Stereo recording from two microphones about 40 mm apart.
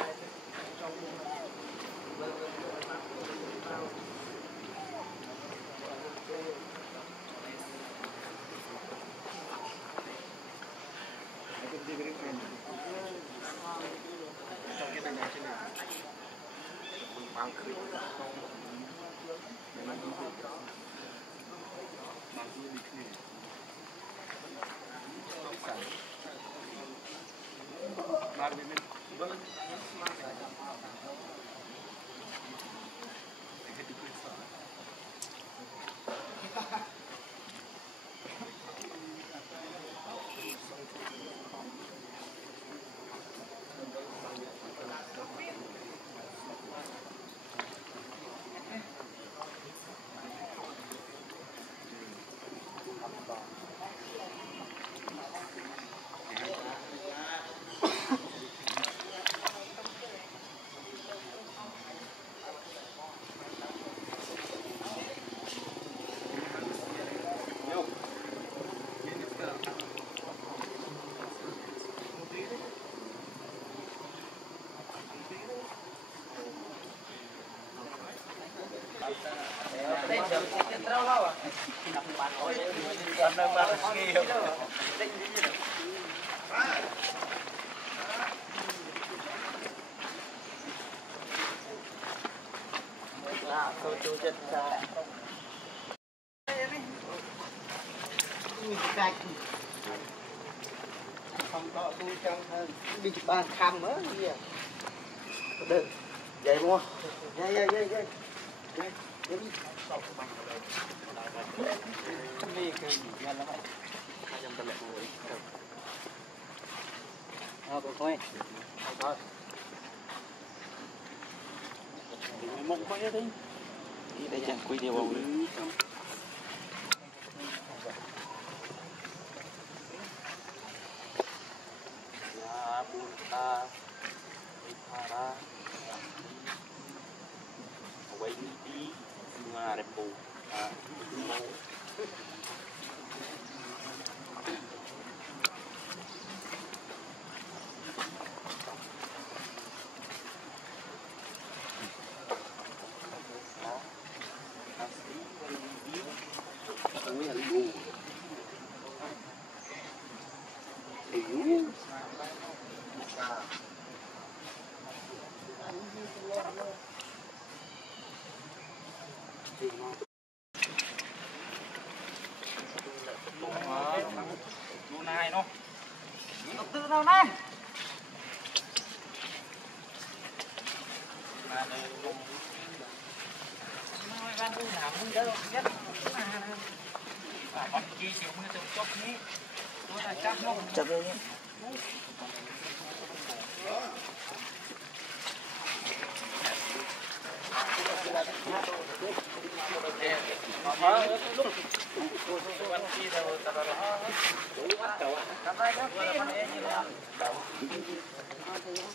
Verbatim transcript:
không có tôi trong đi bàn thăm á gì à đừng vậy mua dây dây dây dây đi cái gì ra nó vậy trong tele rồi à cô coi thôi một coi đi đi đây chẳng quy điều bầu Bunta, Ipara, Hawaii, Bunga Repo, Bunga. Chụp đi nhé.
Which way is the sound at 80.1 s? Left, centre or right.
Centre.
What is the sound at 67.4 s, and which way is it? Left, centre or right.
Vehicle, left.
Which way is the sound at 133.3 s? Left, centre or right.
Right.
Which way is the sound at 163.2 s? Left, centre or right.
Centre.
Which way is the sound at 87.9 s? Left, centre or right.
Right.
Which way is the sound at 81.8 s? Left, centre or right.
Right.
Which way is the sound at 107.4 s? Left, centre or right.
Left.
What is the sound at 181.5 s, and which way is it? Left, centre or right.
Vehicle, left.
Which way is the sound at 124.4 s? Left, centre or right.
Centre.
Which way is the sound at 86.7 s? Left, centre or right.
Right.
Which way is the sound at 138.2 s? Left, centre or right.
Centre.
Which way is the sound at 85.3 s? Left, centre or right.
Right.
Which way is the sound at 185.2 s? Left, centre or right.
Right.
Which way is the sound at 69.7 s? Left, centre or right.
Left.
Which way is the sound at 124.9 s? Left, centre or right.
Centre.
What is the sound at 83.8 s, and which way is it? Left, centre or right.
Speech, centre.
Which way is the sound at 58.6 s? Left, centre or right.
Right.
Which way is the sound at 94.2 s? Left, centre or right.
Right.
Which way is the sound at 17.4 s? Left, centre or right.
Right.